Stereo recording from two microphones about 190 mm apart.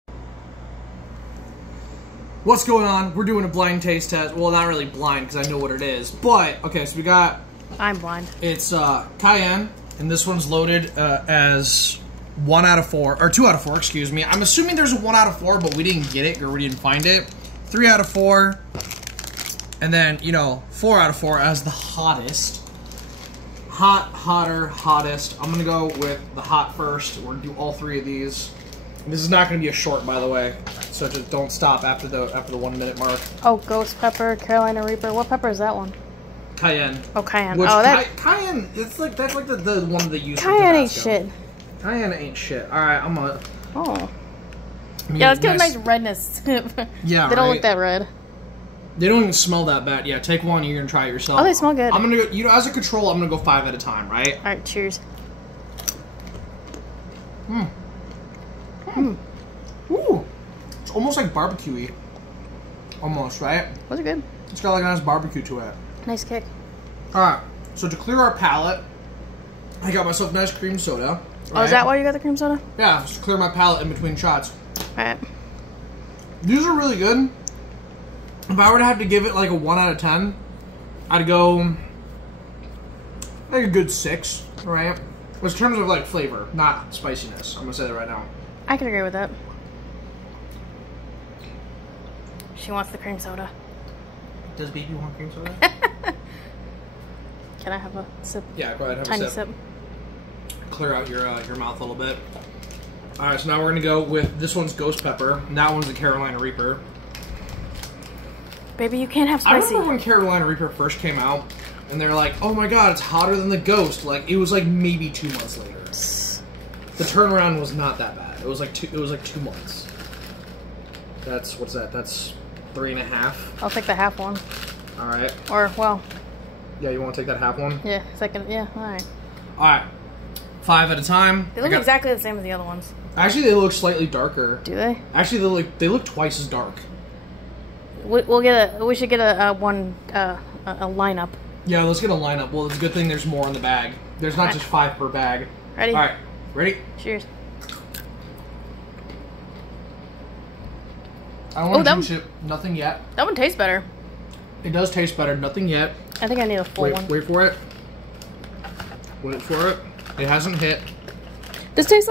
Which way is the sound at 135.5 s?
50° right (ahead or behind).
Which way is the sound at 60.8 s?
20° right (ahead or behind).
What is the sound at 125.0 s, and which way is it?
Speech, 30° right (ahead or behind).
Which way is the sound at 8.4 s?
30° right (ahead or behind).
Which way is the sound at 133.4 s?
50° right (ahead or behind).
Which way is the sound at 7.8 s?
5° right (ahead or behind).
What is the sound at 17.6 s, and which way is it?
Speech, 55° right (ahead or behind).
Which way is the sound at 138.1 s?
10° right (ahead or behind).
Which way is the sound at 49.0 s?
70° right (ahead or behind).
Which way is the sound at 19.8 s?
65° right (ahead or behind).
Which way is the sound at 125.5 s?
15° right (ahead or behind).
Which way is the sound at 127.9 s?
20° right (ahead or behind).